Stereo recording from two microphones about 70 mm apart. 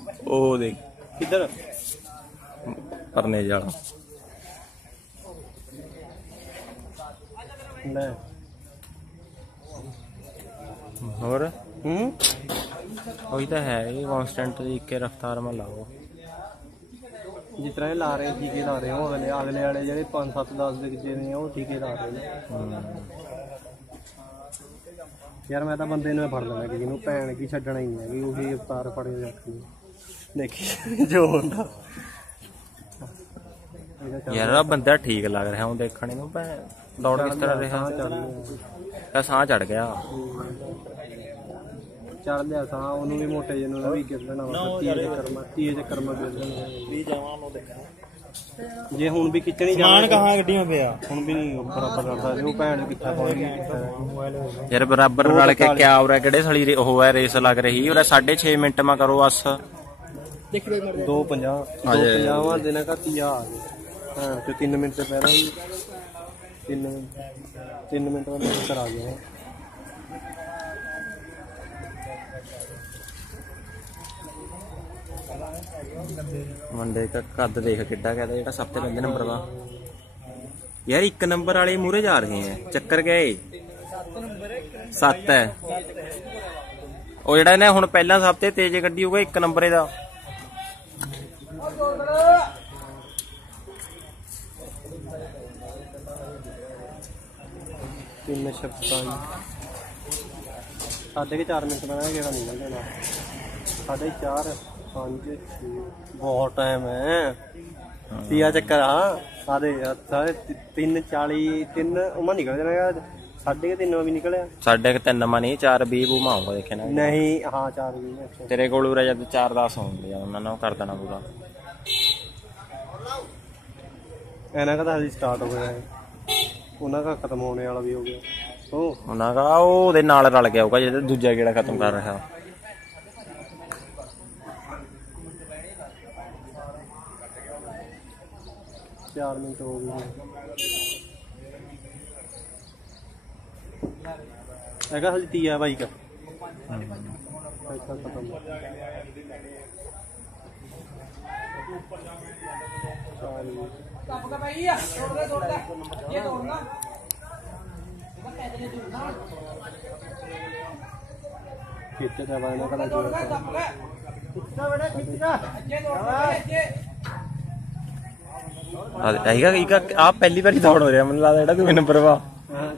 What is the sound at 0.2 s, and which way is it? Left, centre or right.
Speech, centre.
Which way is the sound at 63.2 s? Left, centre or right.
Left.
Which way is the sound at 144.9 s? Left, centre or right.
Centre.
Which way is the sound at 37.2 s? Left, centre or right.
Left.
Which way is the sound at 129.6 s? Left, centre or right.
Right.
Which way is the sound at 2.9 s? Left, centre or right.
Left.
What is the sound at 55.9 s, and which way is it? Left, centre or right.
Speech, left.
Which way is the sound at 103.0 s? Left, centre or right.
Centre.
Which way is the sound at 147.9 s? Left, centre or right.
Left.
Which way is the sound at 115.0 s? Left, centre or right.
Centre.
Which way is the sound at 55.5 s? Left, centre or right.
Left.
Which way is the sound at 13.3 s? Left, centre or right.
Left.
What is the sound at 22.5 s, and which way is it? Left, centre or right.
Speech, left.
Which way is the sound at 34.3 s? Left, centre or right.
Left.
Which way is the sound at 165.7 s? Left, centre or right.
Left.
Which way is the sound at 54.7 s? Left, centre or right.
Left.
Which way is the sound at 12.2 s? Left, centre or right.
Left.